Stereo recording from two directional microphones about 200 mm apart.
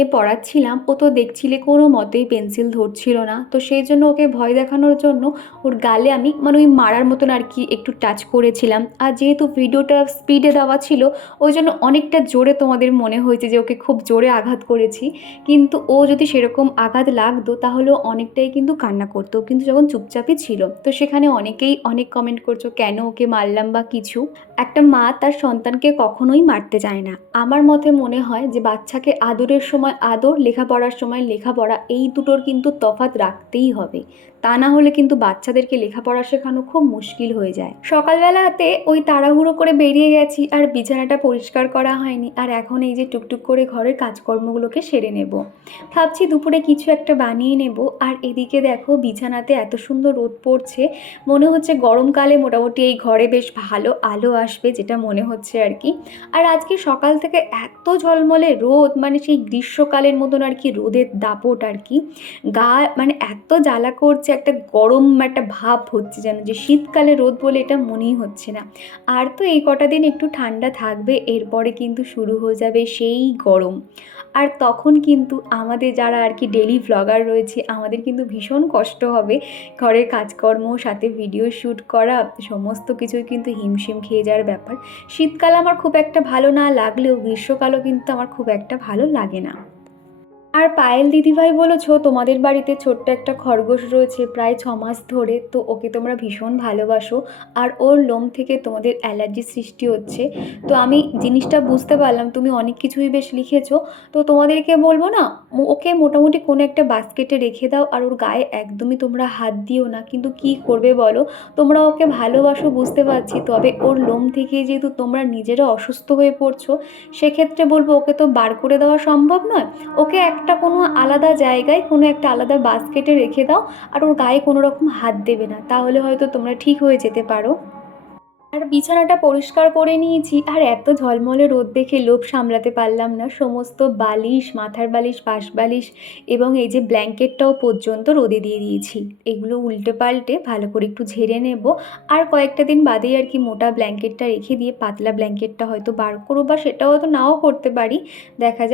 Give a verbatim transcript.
পড়াচ্ছিলাম, ও তো দেখছিলে কোনো মতেই পেন্সিল ধরছিল না। তো সেই জন্য ওকে ভয় দেখানোর জন্য ওর গালে আমি মানে ওই মারার মতন আর কি একটু টাচ করেছিলাম। আর যেহেতু ভিডিওটা স্পিডে দেওয়া ছিল ওই জন্য অনেকটা জোরে তোমাদের মনে হয়েছে যে ওকে খুব জোরে আঘাত করেছি, কিন্তু ও যদি সেরকম আঘাত লাগতো তাহলেও অনেকটাই কিন্তু কান্না করতো, কিন্তু যখন চুপচাপই ছিল। তো সেখানে অনেকেই অনেক কমেন্ট করছো কেন ওকে মারলাম বা কিছু। একটা মা তার সন্তানকে কখনোই মারতে চায় না। আমার মতে মনে হয় যে বাচ্চাকে আদরের সময় আদর, লেখাপড়ার সময় লেখাপড়া, এই দুটোর কিন্তু তফাৎ রাখতেই হবে, তা না হলে কিন্তু বাচ্চাদেরকে লেখাপড়া শেখানো খুব মুশকিল হয়ে যায়। সকালবেলাতে ওই তাড়াহুড়ো করে বেরিয়ে গেছি আর বিছানাটা পরিষ্কার করা হয়নি, আর এখন এই যে টুকটুক করে ঘরের কাজকর্মগুলোকে সেরে নেব। ভাবছি দুপুরে কিছু একটা বানিয়ে নেব। আর এদিকে দেখো বিছানাতে এত সুন্দর রোদ পড়ছে, মনে হচ্ছে গরমকালে মোটামুটি এই ঘরে বেশ ভালো আলো আসবে, যেটা মনে হচ্ছে আর কি। আর আজকে সকাল থেকে এত ঝলমলে রোদ, মানে সেই গ্রীষ্মকালের মতন আর কি রোদের দাপট আর কি। গা মানে এত জ্বালা করছে, একটা গরম একটা ভাব হচ্ছে, যেন যে শীতকালে রোদ বলে এটা মনেই হচ্ছে না। আর তো এই কটা দিন একটু ঠান্ডা থাকবে, এরপরে কিন্তু শুরু হয়ে যাবে সেই গরম। আর তখন কিন্তু আমাদের যারা আর কি ডেলি ব্লগার রয়েছে আমাদের কিন্তু ভীষণ কষ্ট হবে, ঘরের কাজকর্ম সাথে ভিডিও শ্যুট করা সমস্ত কিছুই কিন্তু হিমশিম খেয়ে যাওয়ার ব্যাপার। শীতকাল আমার খুব একটা ভালো না লাগলেও গ্রীষ্মকালও কিন্তু আমার খুব একটা ভালো লাগে না। আর পায়েল দিদিভাই বলেছো তোমাদের বাড়িতে ছোট্ট একটা খরগোশ রয়েছে প্রায় ছ মাস ধরে, তো ওকে তোমরা ভীষণ ভালোবাসো আর ওর লোম থেকে তোমাদের অ্যালার্জি সৃষ্টি হচ্ছে। তো আমি জিনিসটা বুঝতে পারলাম, তুমি অনেক কিছুই বেশ লিখেছো। তো তোমাদেরকে বলবো না, ওকে মোটামুটি কোনো একটা বাস্কেটে রেখে দাও, আর ওর গায়ে একদমই তোমরা হাত দিও না। কিন্তু কি করবে বলো, তোমরা ওকে ভালোবাসো বুঝতে পারছি, তবে ওর লোম থেকে যেহেতু তোমরা নিজেরা অসুস্থ হয়ে পড়ছো, সেক্ষেত্রে বলবো ওকে তো বার করে দেওয়া সম্ভব নয়, ওকে এক একটা কোনো আলাদা জায়গায় কোনো একটা আলাদা বাস্কেটে রেখে দাও, আর ওর গায়ে কোনো রকম হাত দেবে না, তাহলে হয়তো তোমরা ঠিক হয়ে যেতে পারো। আর বিছানাটা পরিষ্কার করে নিয়েছি, আর এত ঝলমলে রোদ দেখে লোভ সামলাতে পারলাম না, সমস্ত বালিশ, মাথার বালিশ, পাশ বালিশ এবং এই যে ব্ল্যাঙ্কেটটাও পর্যন্ত রোদে দিয়ে দিয়েছি। এগুলো উল্টে পাল্টে ভালো করে একটু ঝেড়ে নেব, আর কয়েকটা দিন বাদেই আর কি মোটা ব্ল্যাঙ্কেটটা রেখে দিয়ে পাতলা ব্ল্যাঙ্কেটটা হয়তো বার করবো, বা সেটাও হয়তো নাও করতে পারি, দেখা যাক।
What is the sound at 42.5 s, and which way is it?
A woman's voice, 40° left (ahead or behind).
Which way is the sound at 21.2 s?
40° left (ahead or behind).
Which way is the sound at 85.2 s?
40° left (ahead or behind).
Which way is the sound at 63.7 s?
40° left (ahead or behind).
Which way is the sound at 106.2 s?
40° left (ahead or behind).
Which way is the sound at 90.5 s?
40° left (ahead or behind).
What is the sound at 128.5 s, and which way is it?
Speech, 30° left (ahead or behind).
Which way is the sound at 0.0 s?
45° left (ahead or behind).